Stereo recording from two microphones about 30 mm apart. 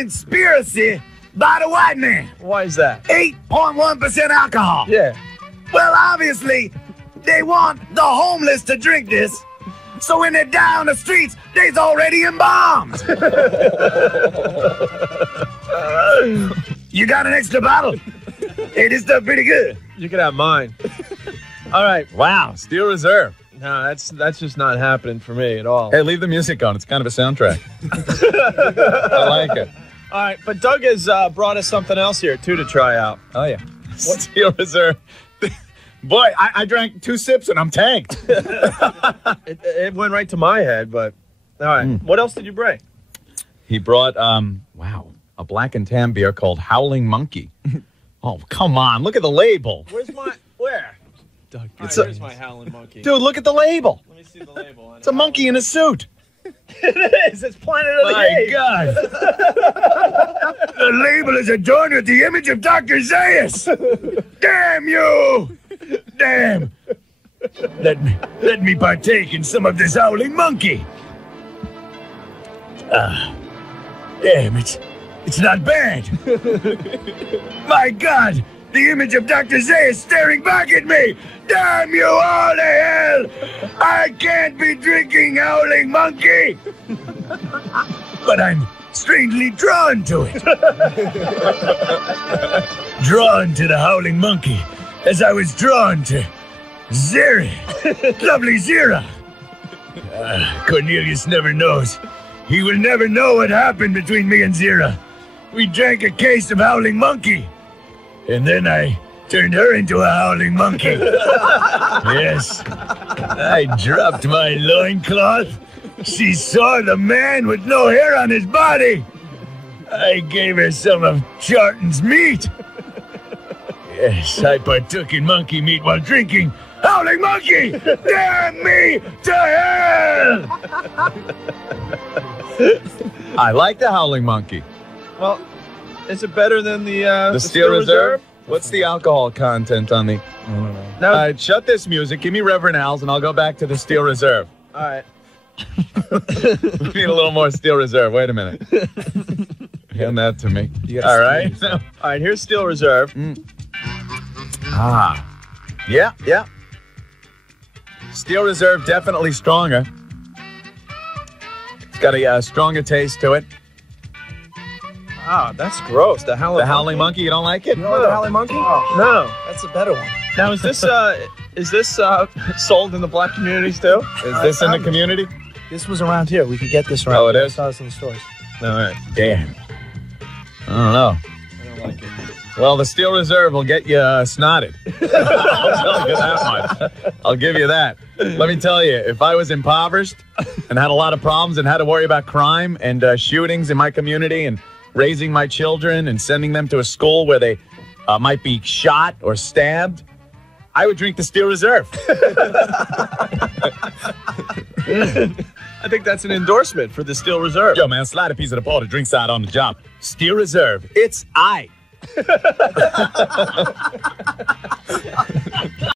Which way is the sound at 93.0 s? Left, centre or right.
Centre.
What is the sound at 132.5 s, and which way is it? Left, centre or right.
A man's voice, centre.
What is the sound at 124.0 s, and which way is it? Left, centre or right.
A man's voice, centre.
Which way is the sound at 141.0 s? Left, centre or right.
Centre.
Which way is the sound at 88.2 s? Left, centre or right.
Centre.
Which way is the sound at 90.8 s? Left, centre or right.
Centre.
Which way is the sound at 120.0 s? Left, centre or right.
Centre.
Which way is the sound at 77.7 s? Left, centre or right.
Centre.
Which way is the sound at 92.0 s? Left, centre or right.
Right.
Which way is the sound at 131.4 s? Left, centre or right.
Right.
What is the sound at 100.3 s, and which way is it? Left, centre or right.
Speech, centre.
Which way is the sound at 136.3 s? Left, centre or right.
Centre.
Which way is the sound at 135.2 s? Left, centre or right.
Centre.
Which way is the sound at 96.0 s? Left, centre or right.
Centre.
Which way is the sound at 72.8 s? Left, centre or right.
Centre.